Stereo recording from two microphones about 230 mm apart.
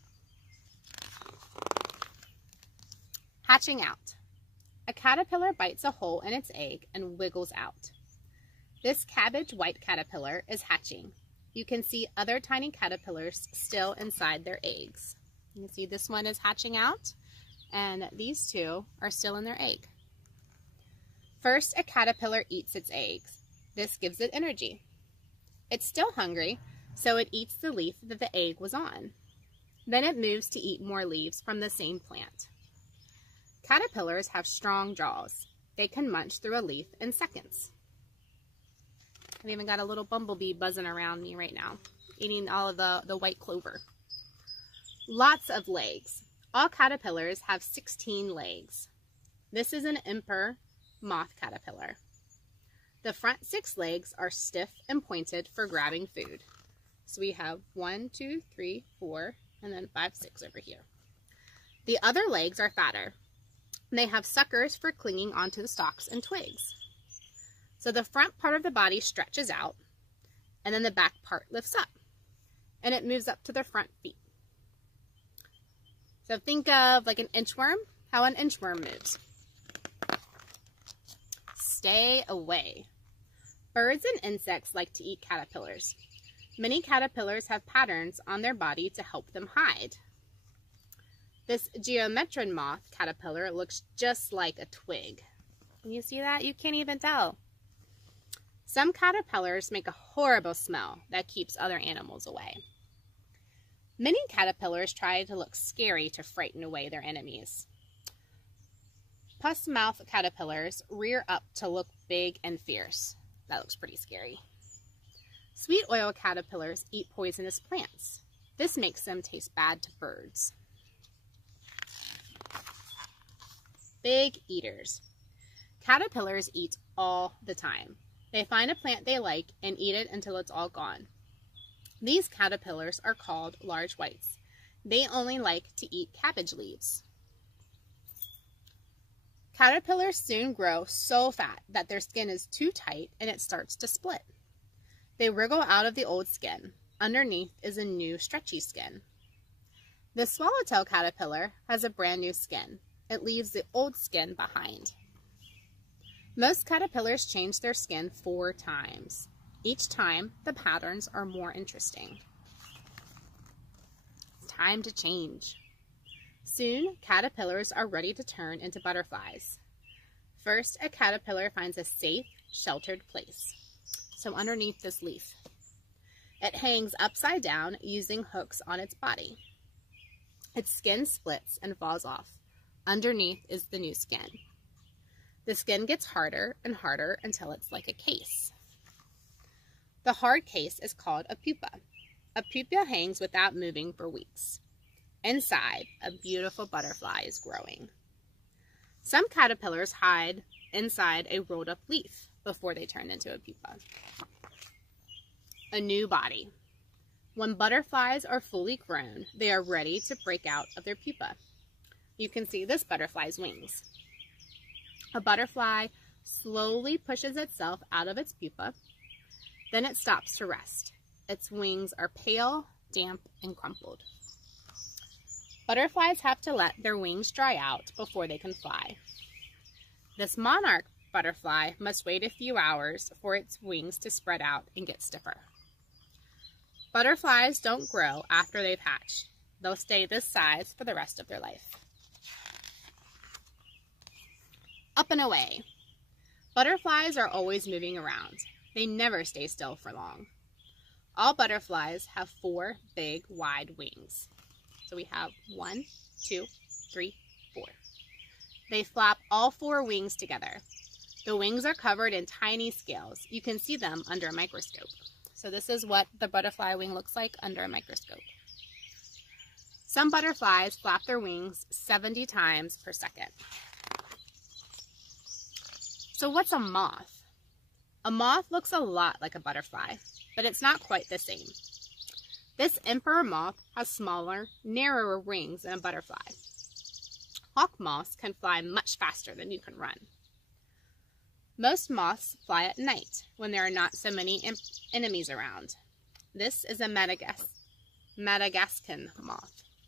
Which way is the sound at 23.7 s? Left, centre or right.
Centre.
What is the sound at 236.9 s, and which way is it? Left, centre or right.
A woman's voice, centre.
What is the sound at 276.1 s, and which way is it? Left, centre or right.
A woman's voice, centre.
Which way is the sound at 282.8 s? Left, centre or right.
Centre.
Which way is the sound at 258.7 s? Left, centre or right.
Centre.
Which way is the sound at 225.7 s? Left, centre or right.
Centre.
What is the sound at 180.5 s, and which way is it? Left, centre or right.
A woman's voice, centre.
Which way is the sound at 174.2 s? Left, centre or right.
Centre.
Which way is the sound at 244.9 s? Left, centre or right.
Centre.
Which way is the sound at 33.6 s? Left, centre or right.
Centre.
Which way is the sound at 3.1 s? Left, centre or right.
Centre.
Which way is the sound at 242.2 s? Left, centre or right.
Right.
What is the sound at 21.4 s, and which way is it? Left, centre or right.
Speech, centre.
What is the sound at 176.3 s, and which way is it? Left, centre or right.
A woman's voice, centre.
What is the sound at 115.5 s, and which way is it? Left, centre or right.
Speech, centre.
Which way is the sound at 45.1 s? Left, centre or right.
Centre.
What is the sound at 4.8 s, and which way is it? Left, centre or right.
Speech, centre.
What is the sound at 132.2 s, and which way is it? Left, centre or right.
Speech, centre.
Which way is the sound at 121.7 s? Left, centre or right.
Centre.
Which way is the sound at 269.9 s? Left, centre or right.
Centre.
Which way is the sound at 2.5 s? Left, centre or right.
Centre.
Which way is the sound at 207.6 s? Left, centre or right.
Centre.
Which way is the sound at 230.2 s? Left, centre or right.
Centre.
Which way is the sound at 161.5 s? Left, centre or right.
Centre.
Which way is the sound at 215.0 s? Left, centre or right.
Centre.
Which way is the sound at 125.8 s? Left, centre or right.
Centre.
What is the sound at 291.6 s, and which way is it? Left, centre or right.
A woman's voice, centre.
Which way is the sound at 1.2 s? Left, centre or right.
Centre.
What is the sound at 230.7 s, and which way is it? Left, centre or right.
A woman's voice, centre.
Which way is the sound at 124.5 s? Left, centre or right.
Centre.